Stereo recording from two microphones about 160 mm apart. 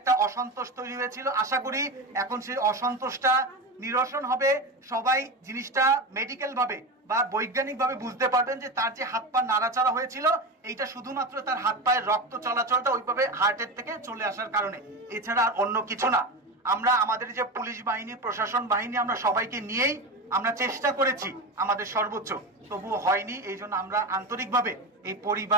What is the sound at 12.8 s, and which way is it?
Speech, 20° right (ahead or behind).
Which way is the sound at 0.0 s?
20° right (ahead or behind).